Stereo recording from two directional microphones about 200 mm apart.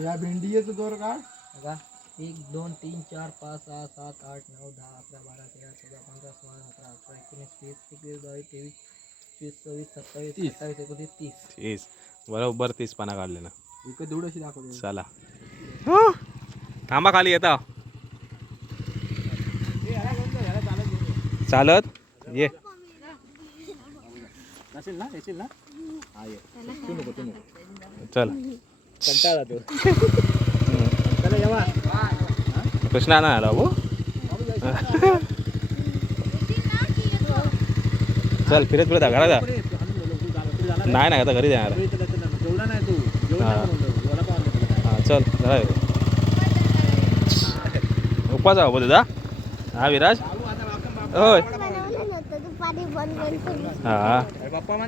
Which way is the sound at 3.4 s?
15° left (ahead or behind).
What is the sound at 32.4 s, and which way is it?
Vehicle, 15° left (ahead or behind).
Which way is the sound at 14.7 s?
5° right (ahead or behind).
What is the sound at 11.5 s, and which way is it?
Speech, centre (ahead or behind).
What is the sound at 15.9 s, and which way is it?
Cricket, 10° left (ahead or behind).